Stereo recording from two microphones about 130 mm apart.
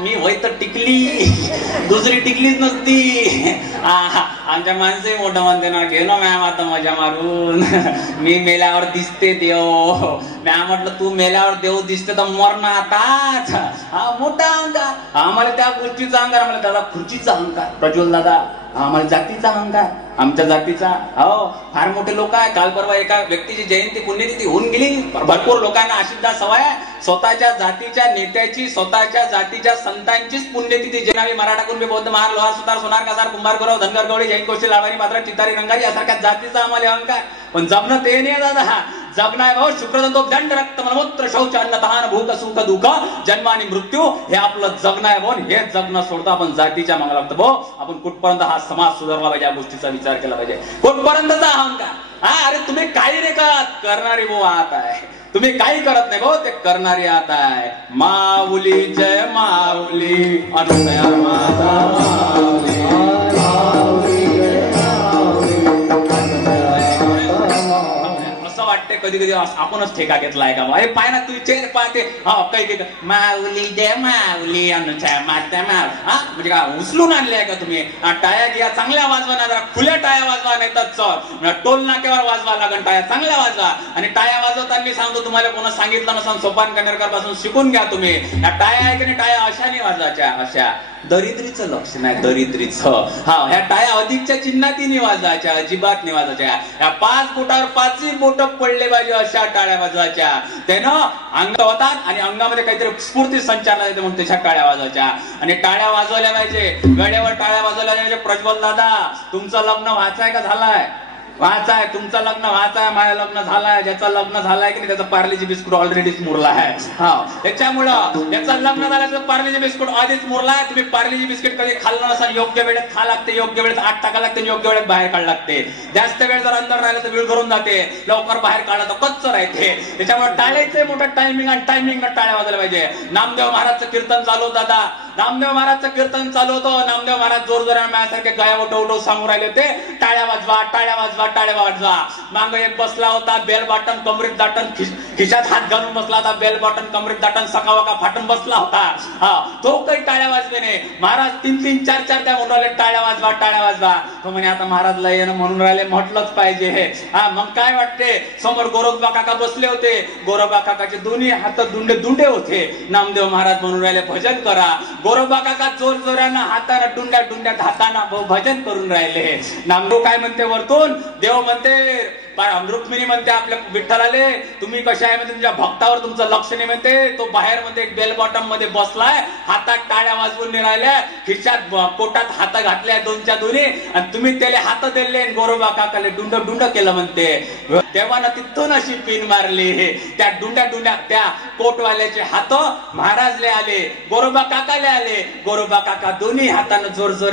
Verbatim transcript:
मी होय तर टिकली दुसरी टिकलीच नसती. आमच्या माणसे मोठं म्हणते ना घे ना मॅम आता मजा मारून मी मेल्यावर दिसते देव. मॅम म्हटलं तू मेल्यावर देव दिसते तर मर ना आताच. हा मोठा अहंकार आम्हाला त्या गोष्टीचा अहंकार. आम्हाला दादा खुर्चीचा अहंकार प्रज्वल दादा. आम्हाला जातीचा अहंकार आमच्या जातीचा. हो फार मोठे लोक आहे. काल परवा एका व्यक्तीची जयंती पुण्यतिथी होऊन गेली. भरपूर लोकांना अशीच सवय स्वतःच्या जातीच्या नेत्याची स्वतःच्या जातीच्या संतांचीच पुण्यतिथी जेनावी मराठा कुणबी बौद्ध महार लोहार सुतार सोनार कसार कुंभार गुरव धनगर गवळी जैन कौशल लावानी मात्रा चितारी रंगारी यासारख्या जातीचा आम्हाला अहंकार. पण जपणं ते नाही दादा. जपणं आहे भाऊ शुक्रदंतो दंड रक्त मलमूत्र शौच अन्न तहान भूक सुख दुःख जन्म आणि मृत्यू हे आपलं जगणं आहे भाऊ. हे जगणं सोडतो आपण जातीच्या मागे लागतो भाऊ. आपण कुठपर्यंत हा समाज सुधारला पाहिजे या गोष्टीचा विचार केला पाहिजे. कुठपर्यंतचा अहंकार. हा अरे तुम्ही काही नाही करत करणारी भाऊ आत आहे. तुम्ही काही करत नाही भाऊ ते करणारी आत आहे. माऊली जय माऊली अनुसया माता माऊली कधी कधी आपणच ठेका घेतलाय का हे पाय ना तू चेहरे पाहते. हा काही काही माऊली दे माऊली अनुछा माता माव. हा म्हणजे का उचलून आणले का तुम्ही. टाया घ्या चांगल्या वाजवा ना. जरा खुल्या टाया वाजवा नाही तर चल टोल नाक्यावर वाजवा लागण टाया चांगल्या वाजवा. आणि टाया वाजवताना सांगतो तुम्हाला कोणा सांगितलं नसं सोपान कन्नरकर पासून शिकून घ्या तुम्ही. टाया आहे की नाही टाया अशाने वाजवायच्या. अशा दरिद्रीचं लक्षण आहे दरिद्रीचं. हा ह्या टाया अधिकच्या चिन्हाती निवाजाच्या अजिबात निवाजाच्या. या पाच बोटावर पाचही बोट पडले पाहिजे अशा टाळ्या वाजवायच्या. त्यानं अंग होतात आणि अंगामध्ये काहीतरी स्फूर्ती संचारला जाते म्हणून त्याच्या टाळ्या वाजवायच्या. आणि टाळ्या वाजवल्या पाहिजे गड्यावर टाळ्या वाजवल्या पाहिजे. प्रज्वल दादा तुमचं लग्न व्हायचंय का झालंय. व्हायचाय तुमचं लग्न व्हायचाय. माझं लग्न झालंय. ज्याचं लग्न झालंय की नाही त्याचं पार्लेजी बिस्कुट ऑलरेडीच मुरला आहे. हा त्याच्यामुळं ज्याचं लग्न झालं पार्लेजी बिस्कुट आधीच मुरला आहे. तुम्ही पार्लेजी बिस्किट कधी खाल्लं नसाल. योग्य वेळेत खा लागते. योग्य वेळेत आत टाका लागते. योग्य वेळेत बाहेर काढ लागते. जास्त वेळ जर अंदर राहिलं तर वेळ करून जाते. लवकर बाहेर काढलं तर कच्च राहते. त्याच्यामुळे टाळायचं मोठं टायमिंग आणि टायमिंग टाळ्या वाजवल्या पाहिजे. नामदेव महाराजचं कीर्तन चालू होतं दादा. नामदेव महाराजचं कीर्तन चालू होतं. नामदेव महाराज जोर जोराने माझ्यासारखे गाया उठव उठव सांगून राहिले होते टाळ्या वाजवा टाळ्या वाजवा टाळ्या वाजवा. मांग एक बसला होता बेल बटन कमरीत दाटन खिशात हात घालून बसला होता. बेल बटन कमरीत दाटन सकावका फाटून बसला होता. हा तो काही टाळ्या वाजवे नाही. महाराज तीन तीन चार चार त्या म्हणून राहिले टाळ्या वाजवा टाळ्या वाजवा. तो म्हणे आता महाराजला येणं म्हणून राहिले म्हटलंच पाहिजे. हा मग काय वाटते. समोर गोरखबा काका बसले होते. गोरखबा काकाचे दोन्ही हात दुंडे दुंडे होते. नामदेव महाराज म्हणून राहिले भजन करा. गोरखबा काका जोर जोरानं हातानं डुंड्या डुंड्यात हातानं भजन करून राहिले. नामदेव काय म्हणते वरतून देव म्हणते रुक्मिणी म्हणते आपल्या विठ्ठलाले तुम्ही कशा आहे म्हणते तुमच्या भक्तावर तुमचं लक्ष नाही म्हणते. तो बाहेर मध्ये एक बेल बॉटम मध्ये बसलाय. हातात टाळ्या वाजवून राहिल्या. खिशात पोटात हात घातल्या दोनच्या दोन्ही आणि तुम्ही त्याला हात दिले. गोरोबा काकाले डुंड डुंड केलं म्हणते. तेव्हा ना तिथून अशी पिन मारली. त्या डुंड्या डुंड्या त्या कोटवाल्याचे हात महाराजले आले. गोरोबा काकाले आले. गोरोबा काका दोन्ही हातानं जोर जोर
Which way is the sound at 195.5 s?
30° left (ahead or behind).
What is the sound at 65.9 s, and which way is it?
Music, 30° left (ahead or behind).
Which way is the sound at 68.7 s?
30° left (ahead or behind).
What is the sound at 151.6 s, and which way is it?
A man's voice, 30° left (ahead or behind).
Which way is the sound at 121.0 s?
30° left (ahead or behind).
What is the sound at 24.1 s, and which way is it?
A man's voice, 30° left (ahead or behind).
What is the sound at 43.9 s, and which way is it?
A man's voice, 30° left (ahead or behind).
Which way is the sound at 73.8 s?
30° left (ahead or behind).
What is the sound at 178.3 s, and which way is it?
A man's voice, 30° left (ahead or behind).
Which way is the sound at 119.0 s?
30° left (ahead or behind).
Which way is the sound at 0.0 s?
30° left (ahead or behind).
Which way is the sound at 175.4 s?
30° left (ahead or behind).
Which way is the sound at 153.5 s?
30° left (ahead or behind).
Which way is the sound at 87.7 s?
30° left (ahead or behind).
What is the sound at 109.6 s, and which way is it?
A man's voice, 30° left (ahead or behind).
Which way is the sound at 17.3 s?
30° left (ahead or behind).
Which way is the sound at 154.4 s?
30° left (ahead or behind).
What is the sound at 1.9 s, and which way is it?
A man's voice, 30° left (ahead or behind).